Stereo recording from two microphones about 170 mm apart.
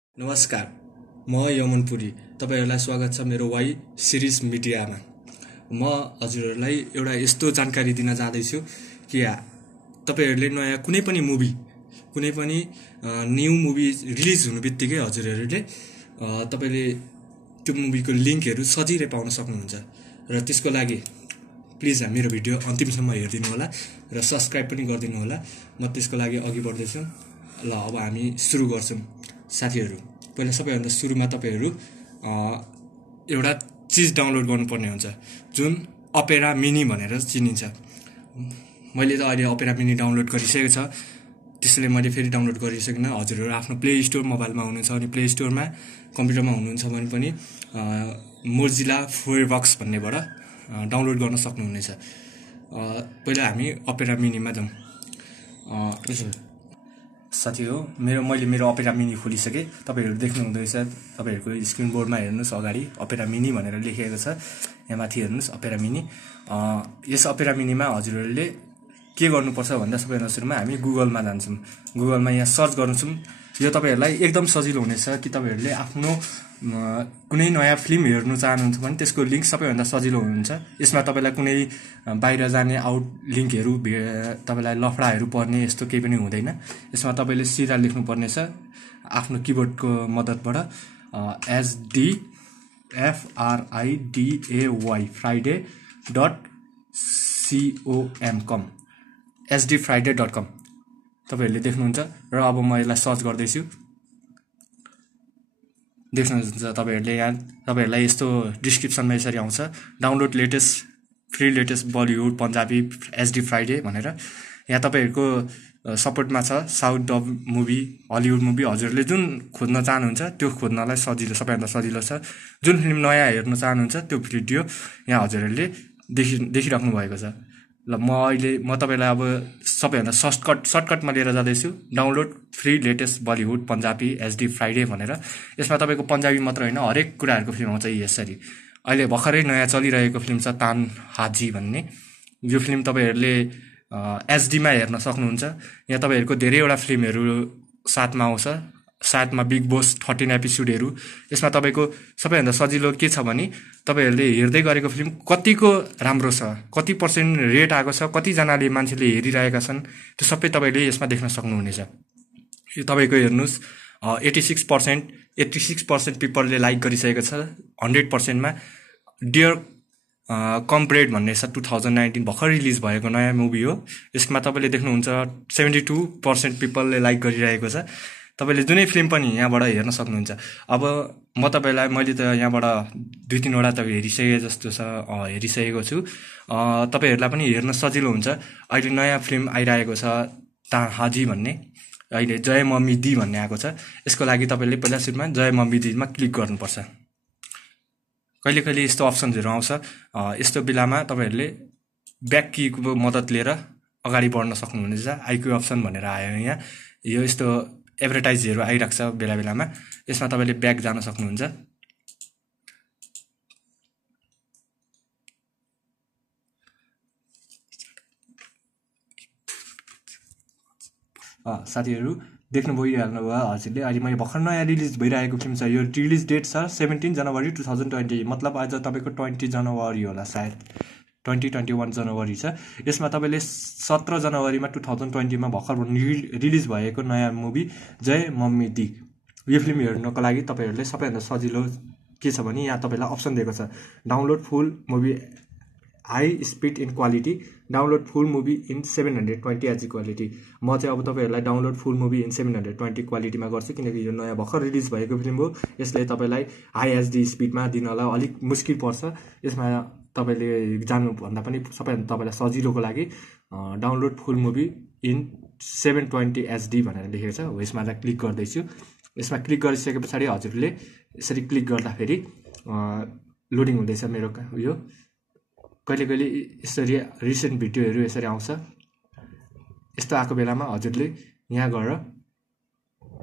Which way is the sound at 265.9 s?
10° left (ahead or behind).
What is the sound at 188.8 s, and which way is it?
Speech, 15° left (ahead or behind).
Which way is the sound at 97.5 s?
35° right (ahead or behind).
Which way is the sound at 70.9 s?
15° right (ahead or behind).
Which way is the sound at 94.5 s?
35° right (ahead or behind).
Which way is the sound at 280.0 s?
Centre (ahead or behind).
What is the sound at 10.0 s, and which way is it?
A man's voice, 70° left (ahead or behind).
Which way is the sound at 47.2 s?
60° left (ahead or behind).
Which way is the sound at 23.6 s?
75° left (ahead or behind).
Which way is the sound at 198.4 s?
5° left (ahead or behind).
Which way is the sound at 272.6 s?
15° left (ahead or behind).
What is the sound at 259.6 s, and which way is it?
Speech, 15° left (ahead or behind).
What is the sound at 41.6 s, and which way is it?
A man's voice, 55° left (ahead or behind).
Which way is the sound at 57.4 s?
25° right (ahead or behind).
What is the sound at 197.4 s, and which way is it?
Squish, 5° left (ahead or behind).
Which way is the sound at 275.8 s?
5° left (ahead or behind).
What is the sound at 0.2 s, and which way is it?
Speech, 80° left.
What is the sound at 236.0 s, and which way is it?
A man's voice, 5° left (ahead or behind).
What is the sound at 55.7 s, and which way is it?
Speech, 65° left (ahead or behind).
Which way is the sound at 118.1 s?
Centre (ahead or behind).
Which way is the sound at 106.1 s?
15° right (ahead or behind).